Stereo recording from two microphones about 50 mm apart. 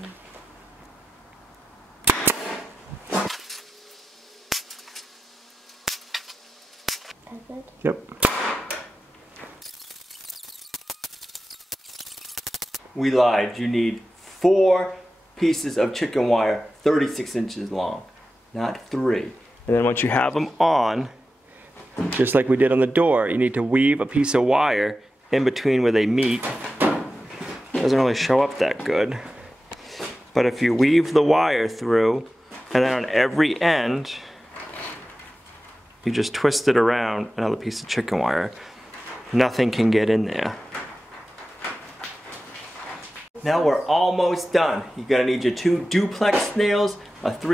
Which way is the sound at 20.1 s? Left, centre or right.
Left.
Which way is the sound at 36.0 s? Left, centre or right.
Centre.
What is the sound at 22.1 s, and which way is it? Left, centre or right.
Speech, right.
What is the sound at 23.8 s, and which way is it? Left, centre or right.
Speech, right.